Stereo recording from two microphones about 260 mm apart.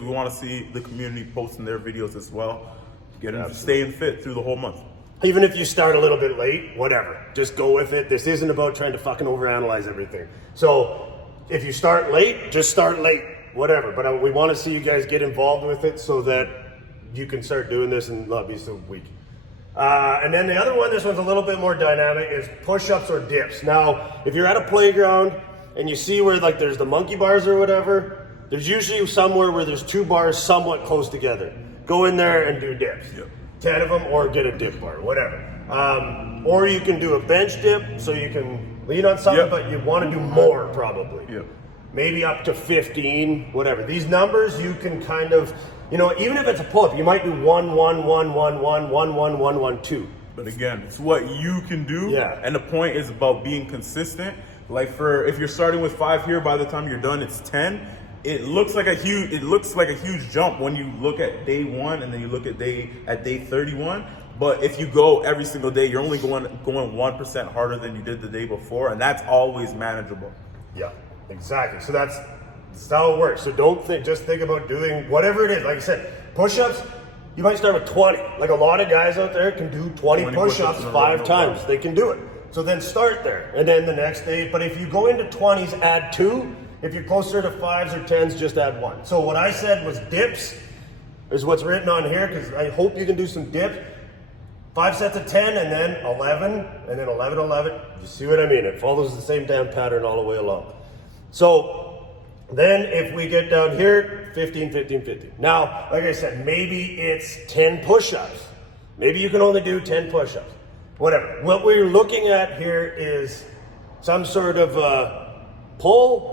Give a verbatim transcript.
We want to see the community posting their videos as well. Get them staying fit through the whole month. Even if you start a little bit late, whatever. Just go with it. This isn't about trying to fucking overanalyze everything. So if you start late, just start late. Whatever. But uh, we want to see you guys get involved with it so that you can start doing this and not be so weak. Uh, and then the other one, this one's a little bit more dynamic, is push-ups or dips. Now, if you're at a playground and you see where like there's the monkey bars or whatever, there's usually somewhere where there's two bars somewhat close together. Go in there and do dips. Yep. ten of them, or get a dip bar, whatever. Um, or you can do a bench dip, so you can lean on something, yep. but you want to do more probably. Yep. Maybe up to fifteen, whatever. These numbers you can kind of, you know, even if it's a pull-up, you might do one, one, one, one, one, one, one, one, one, two. But again, it's what you can do. Yeah. And the point is about being consistent. Like for, if you're starting with five here, by the time you're done, it's ten. It looks like a huge, it looks like a huge jump when you look at day one and then you look at day, at day thirty-one. But if you go every single day, you're only going, going one percent harder than you did the day before. And that's always manageable. Yeah. Exactly. So that's, that's how it works. So don't think, just think about doing whatever it is. Like I said, push-ups, you might start with twenty. Like a lot of guys out there can do twenty, twenty push-ups, push-ups five times. They can do it. So then start there. And then the next day, but if you go into twenties, add two. If you're closer to fives or tens, just add one. So what I said was dips is what's written on here, because I hope you can do some dips. Five sets of ten and then eleven, and then eleven, eleven. You see what I mean? It follows the same damn pattern all the way along. So then if we get down here, fifteen, fifteen, fifteen. Now, like I said, maybe it's ten push-ups. Maybe you can only do ten push-ups. Whatever. What we're looking at here is some sort of uh, pull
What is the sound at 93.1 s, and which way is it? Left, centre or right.
A man's voice, centre.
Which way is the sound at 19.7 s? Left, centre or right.
Centre.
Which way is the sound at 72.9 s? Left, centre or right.
Centre.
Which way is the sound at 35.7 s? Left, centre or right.
Centre.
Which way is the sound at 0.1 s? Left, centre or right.
Centre.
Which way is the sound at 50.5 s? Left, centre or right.
Centre.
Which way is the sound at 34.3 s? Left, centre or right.
Centre.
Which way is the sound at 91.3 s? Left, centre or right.
Centre.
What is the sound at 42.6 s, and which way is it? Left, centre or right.
A man's voice, centre.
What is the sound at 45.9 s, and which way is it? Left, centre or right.
A man's voice, centre.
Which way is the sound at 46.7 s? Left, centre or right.
Centre.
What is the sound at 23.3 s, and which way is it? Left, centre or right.
A man's voice, centre.